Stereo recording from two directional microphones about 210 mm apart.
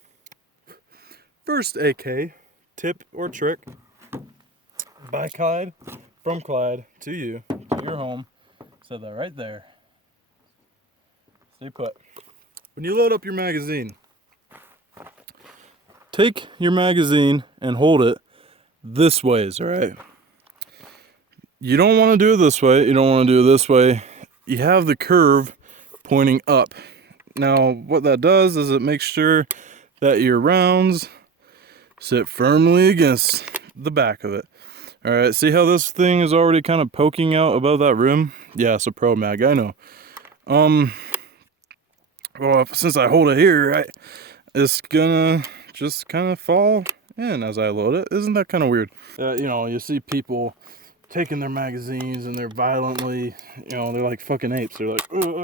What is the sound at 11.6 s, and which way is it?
Speech, 30° right (ahead or behind).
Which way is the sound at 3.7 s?
10° right (ahead or behind).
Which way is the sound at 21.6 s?
50° right (ahead or behind).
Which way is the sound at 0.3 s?
45° right (ahead or behind).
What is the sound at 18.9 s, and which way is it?
Speech, 30° right (ahead or behind).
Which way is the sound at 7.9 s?
25° right (ahead or behind).